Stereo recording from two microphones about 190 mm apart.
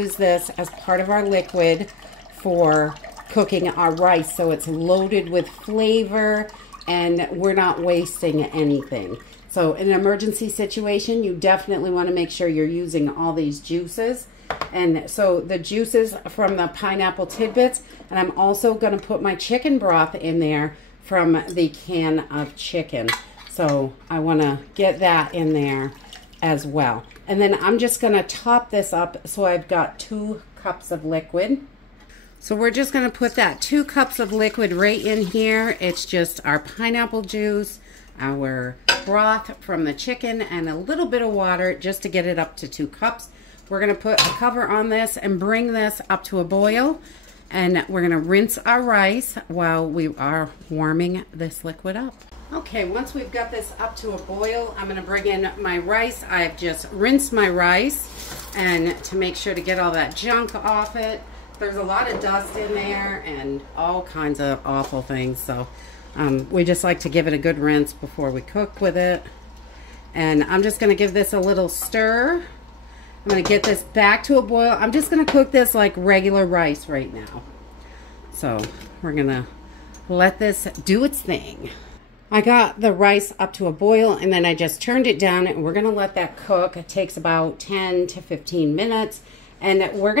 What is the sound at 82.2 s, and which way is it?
A woman's voice, 50° left (ahead or behind).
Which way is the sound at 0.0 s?
50° left (ahead or behind).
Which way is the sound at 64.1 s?
70° left (ahead or behind).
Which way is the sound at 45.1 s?
65° left (ahead or behind).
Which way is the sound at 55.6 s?
70° left (ahead or behind).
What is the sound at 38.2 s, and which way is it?
Speech, 70° left (ahead or behind).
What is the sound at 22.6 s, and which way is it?
Speech, 40° left (ahead or behind).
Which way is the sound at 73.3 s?
60° left (ahead or behind).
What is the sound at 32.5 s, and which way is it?
Speech, 60° left (ahead or behind).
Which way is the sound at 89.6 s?
40° left (ahead or behind).